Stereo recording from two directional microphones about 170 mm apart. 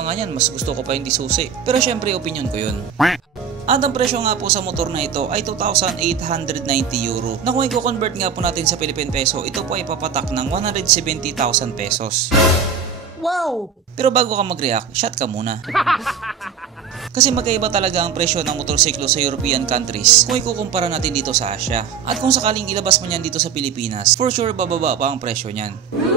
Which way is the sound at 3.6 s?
35° right (ahead or behind).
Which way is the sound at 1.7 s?
35° right (ahead or behind).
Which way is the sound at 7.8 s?
40° right (ahead or behind).